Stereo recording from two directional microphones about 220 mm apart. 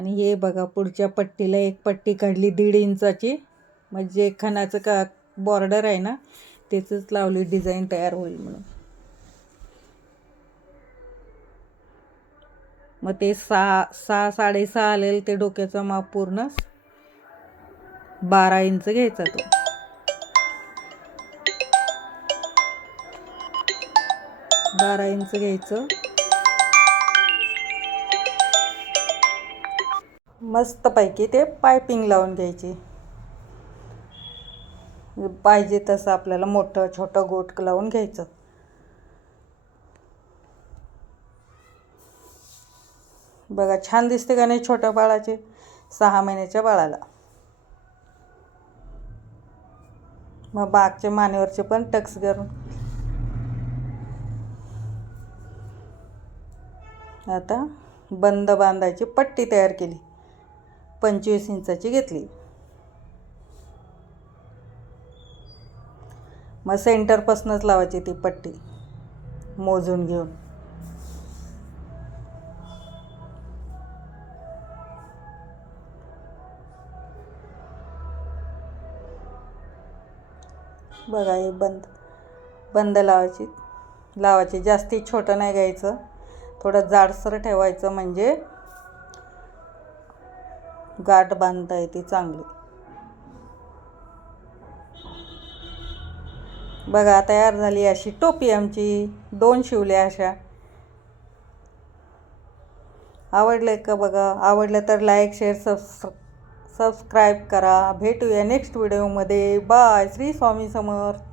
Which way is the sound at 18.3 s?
10° right (ahead or behind).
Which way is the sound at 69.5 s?
15° right (ahead or behind).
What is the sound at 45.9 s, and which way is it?
Speech, centre (ahead or behind).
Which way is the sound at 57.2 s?
15° right (ahead or behind).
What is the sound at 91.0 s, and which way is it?
Speech, 15° right (ahead or behind).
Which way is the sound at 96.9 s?
15° right (ahead or behind).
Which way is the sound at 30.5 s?
10° right (ahead or behind).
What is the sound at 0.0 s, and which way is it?
Speech, 15° right (ahead or behind).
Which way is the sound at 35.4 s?
15° right (ahead or behind).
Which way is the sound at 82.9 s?
15° right (ahead or behind).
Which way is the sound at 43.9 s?
15° right (ahead or behind).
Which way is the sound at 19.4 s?
45° right (ahead or behind).